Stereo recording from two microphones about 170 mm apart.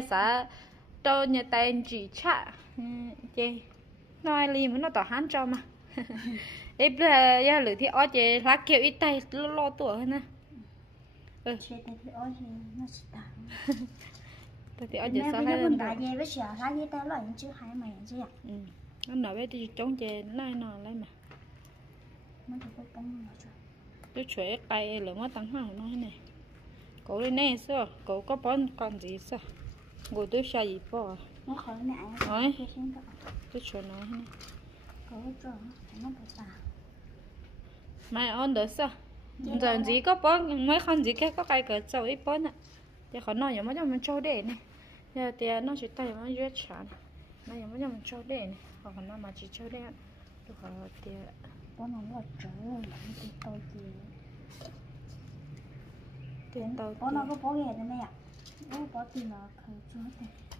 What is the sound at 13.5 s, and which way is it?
Speech, 25° right (ahead or behind).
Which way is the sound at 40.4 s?
30° right (ahead or behind).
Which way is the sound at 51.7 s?
5° left (ahead or behind).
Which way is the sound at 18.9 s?
35° right (ahead or behind).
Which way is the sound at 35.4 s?
5° left (ahead or behind).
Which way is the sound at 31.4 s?
Centre (ahead or behind).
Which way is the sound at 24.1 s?
35° right (ahead or behind).